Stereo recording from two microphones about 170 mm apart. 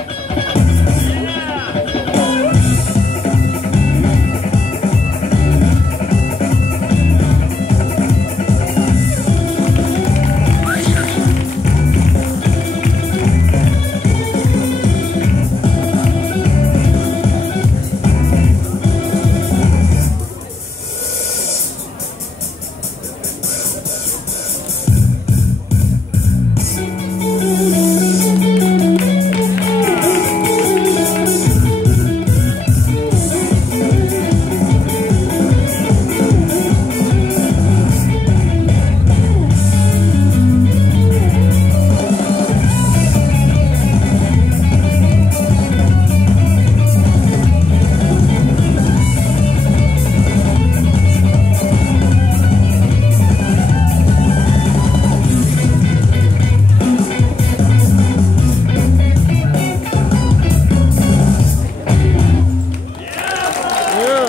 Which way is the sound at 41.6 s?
35° left (ahead or behind).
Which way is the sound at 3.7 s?
35° left (ahead or behind).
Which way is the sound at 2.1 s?
35° left (ahead or behind).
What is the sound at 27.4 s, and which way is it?
Music, 35° left (ahead or behind).